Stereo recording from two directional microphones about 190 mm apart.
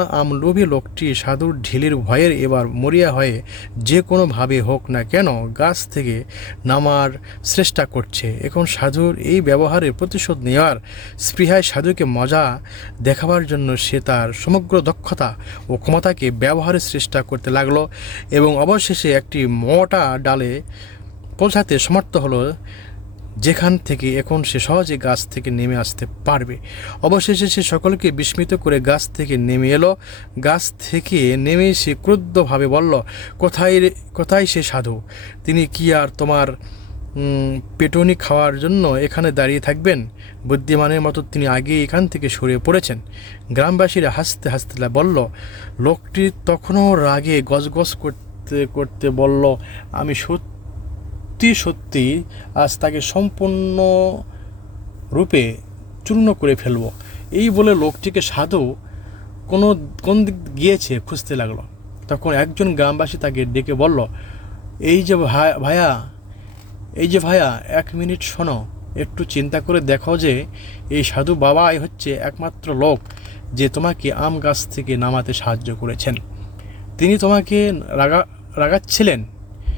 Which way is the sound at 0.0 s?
55° left (ahead or behind).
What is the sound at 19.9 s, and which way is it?
Speech, 55° left (ahead or behind).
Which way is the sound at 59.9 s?
35° left (ahead or behind).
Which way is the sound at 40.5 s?
60° left (ahead or behind).